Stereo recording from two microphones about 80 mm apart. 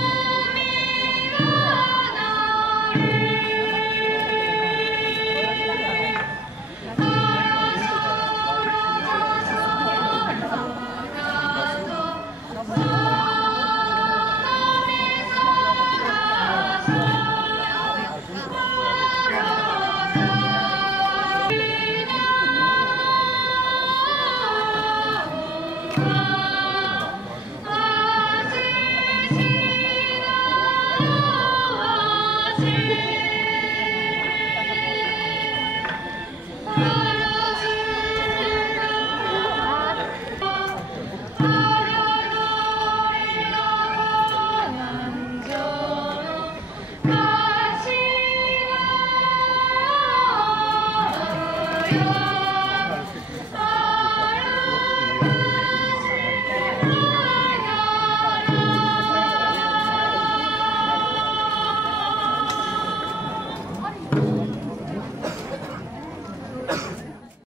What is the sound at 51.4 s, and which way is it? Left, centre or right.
Music, centre.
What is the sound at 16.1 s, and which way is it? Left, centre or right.
Choir, right.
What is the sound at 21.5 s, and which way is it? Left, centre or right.
Emergency vehicle, centre.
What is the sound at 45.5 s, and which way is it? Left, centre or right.
Choir, centre.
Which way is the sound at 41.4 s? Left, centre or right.
Right.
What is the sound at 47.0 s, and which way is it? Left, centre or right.
Music, centre.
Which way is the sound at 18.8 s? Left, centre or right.
Centre.